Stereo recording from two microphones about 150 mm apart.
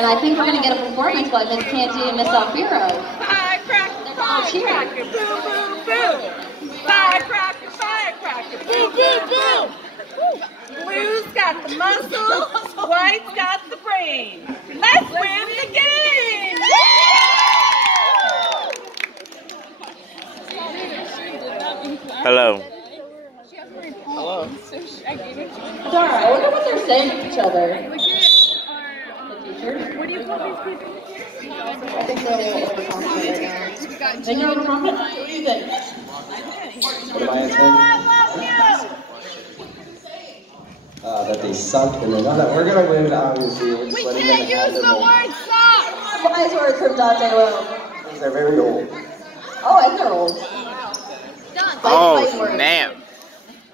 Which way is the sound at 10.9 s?
10° left (ahead or behind).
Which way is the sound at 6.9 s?
10° left (ahead or behind).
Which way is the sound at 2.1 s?
25° right (ahead or behind).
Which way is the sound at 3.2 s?
10° left (ahead or behind).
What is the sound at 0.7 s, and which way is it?
A woman's voice, 30° right (ahead or behind).